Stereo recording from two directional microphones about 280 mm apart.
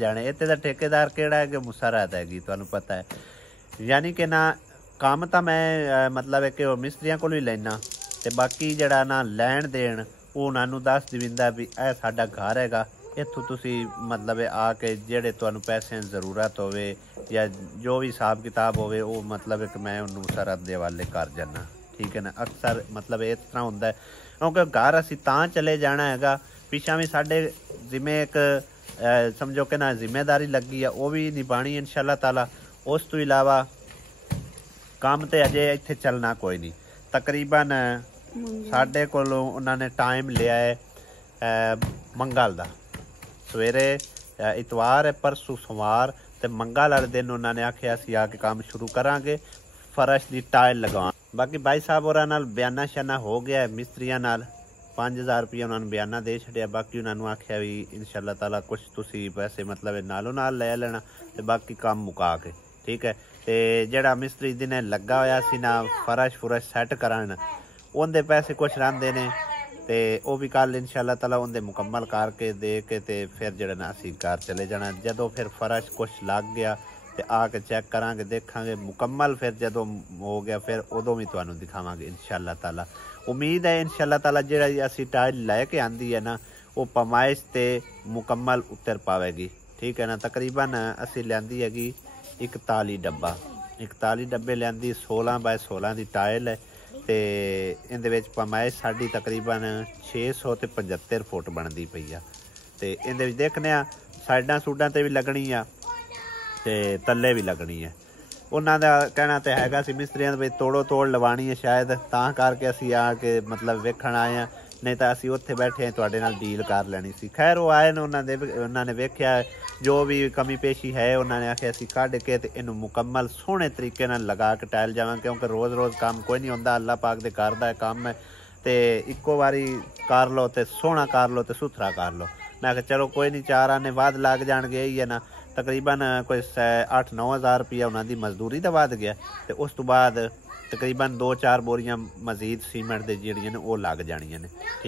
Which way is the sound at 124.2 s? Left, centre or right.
Centre.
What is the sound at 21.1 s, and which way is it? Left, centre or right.
A man's voice, centre.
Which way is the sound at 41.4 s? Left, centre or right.
Centre.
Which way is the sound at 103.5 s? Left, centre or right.
Centre.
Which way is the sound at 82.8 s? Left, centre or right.
Centre.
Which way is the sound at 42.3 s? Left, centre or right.
Centre.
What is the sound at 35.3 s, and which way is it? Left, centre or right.
A man's voice, centre.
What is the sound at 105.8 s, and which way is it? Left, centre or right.
Child singing, left.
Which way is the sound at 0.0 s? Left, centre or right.
Centre.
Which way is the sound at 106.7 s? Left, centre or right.
Centre.